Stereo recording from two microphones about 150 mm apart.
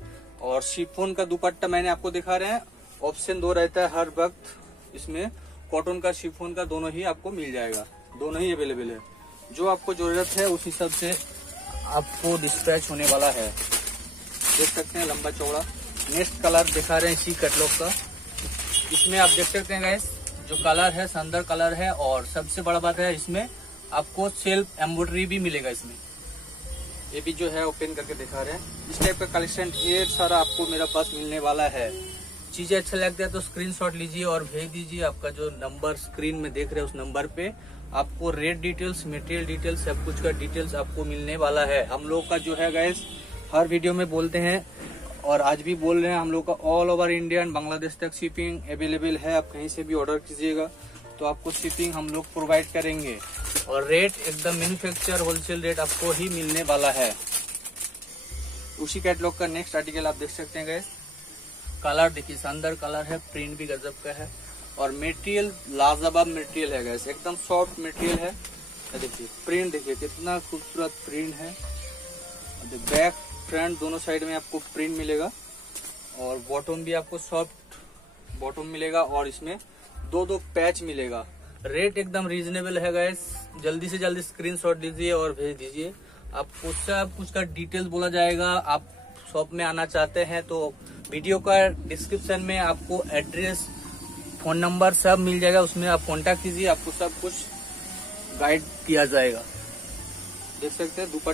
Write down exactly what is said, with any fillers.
और शिफॉन का दुपट्टा मैंने आपको दिखा रहे हैं, ऑप्शन दो रहता है हर वक्त इसमें, कॉटन का शिफॉन का दोनों ही आपको मिल जाएगा, दोनों ही अवेलेबल है। जो आपको जरूरत है उस हिसाब से आपको डिस्पैच होने वाला है। देख सकते हैं लंबा चौड़ा। नेक्स्ट कलर दिखा रहे हैं इसी कैटलॉग का। इसमें आप देख सकते हैं गाइस जो कलर है शानदार कलर है, और सबसे बड़ा बात है इसमें आपको सेल्फ एम्ब्रॉयडरी भी मिलेगा इसमें। ये भी जो है ओपन करके दिखा रहे हैं। इस टाइप का कलेक्शन ढेर सारा आपको मेरे पास मिलने वाला है। चीजें अच्छा लगता है तो स्क्रीनशॉट लीजिए और भेज दीजिए। आपका जो नंबर स्क्रीन में देख रहे हैं उस नंबर पे आपको रेट डिटेल्स, मटेरियल डिटेल्स, सब कुछ का डिटेल्स आपको मिलने वाला है। हम लोग का जो है गाइस हर वीडियो में बोलते हैं और आज भी बोल रहे हैं, हम लोग का all over India and Bangladesh तक शिपिंग अवेलेबल है। आप कहीं से भी ऑर्डर कीजिएगा तो आपको शिपिंग हम लोग प्रोवाइड करेंगे और रेट एकदम मैन्युफैक्चर होलसेल रेट आपको ही मिलने वाला है। उसी कैटलॉग का नेक्स्ट आर्टिकल आप देख सकते हैं गाइस। कलर देखिए शानदार कलर है, प्रिंट भी गजब का है और मटेरियल लाजवाब मटेरियल है गाइस, एकदम सॉफ्ट मटेरियल है। देखिए प्रिंट देखिए कितना खूबसूरत प्रिंट है। बैक फ्रंट दोनों साइड में आपको प्रिंट मिलेगा और बॉटम भी आपको सॉफ्ट बॉटम मिलेगा और इसमें दो दो पैच मिलेगा। रेट एकदम रीजनेबल है गाइस, जल्दी से जल्दी स्क्रीनशॉट दीजिए और भेज दीजिए। आपको सब कुछ का डिटेल्स बोला जाएगा। आप शॉप में आना चाहते हैं तो वीडियो का डिस्क्रिप्शन में आपको एड्रेस, फोन नंबर सब मिल जाएगा, उसमें आप कांटेक्ट कीजिए, आपको सब कुछ गाइड किया जाएगा। देख सकते हैं दुपट्टा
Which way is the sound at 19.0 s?
5° right (ahead or behind).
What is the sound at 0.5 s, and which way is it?
Speech, centre (ahead or behind).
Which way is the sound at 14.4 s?
Centre (ahead or behind).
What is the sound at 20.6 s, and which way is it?
Speech, centre (ahead or behind).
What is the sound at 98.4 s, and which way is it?
Speech, 10° right (ahead or behind).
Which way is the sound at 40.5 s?
Centre (ahead or behind).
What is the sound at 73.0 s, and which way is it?
Speech, centre (ahead or behind).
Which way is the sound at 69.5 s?
Centre (ahead or behind).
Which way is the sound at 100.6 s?
5° right (ahead or behind).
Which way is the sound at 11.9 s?
20° right (ahead or behind).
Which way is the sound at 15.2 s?
Centre (ahead or behind).